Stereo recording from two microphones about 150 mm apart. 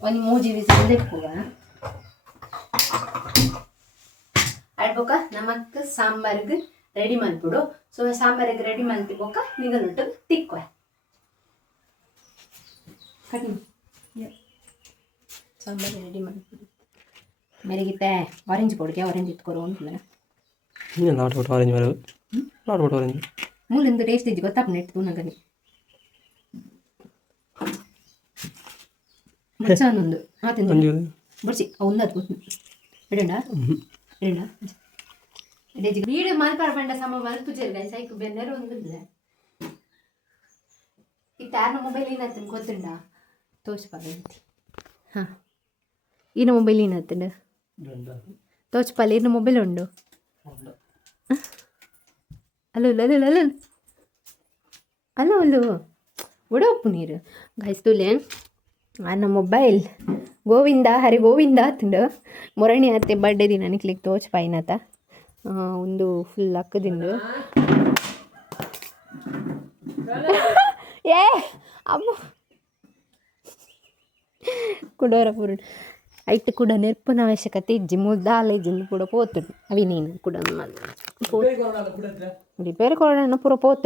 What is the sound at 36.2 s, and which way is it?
Speech, 15° right (ahead or behind).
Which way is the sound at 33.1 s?
35° right (ahead or behind).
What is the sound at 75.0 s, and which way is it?
Speech, 30° right (ahead or behind).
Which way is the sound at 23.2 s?
60° right (ahead or behind).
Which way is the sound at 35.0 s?
10° right (ahead or behind).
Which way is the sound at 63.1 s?
Centre (ahead or behind).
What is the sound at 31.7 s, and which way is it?
Speech, 50° right (ahead or behind).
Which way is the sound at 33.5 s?
20° right (ahead or behind).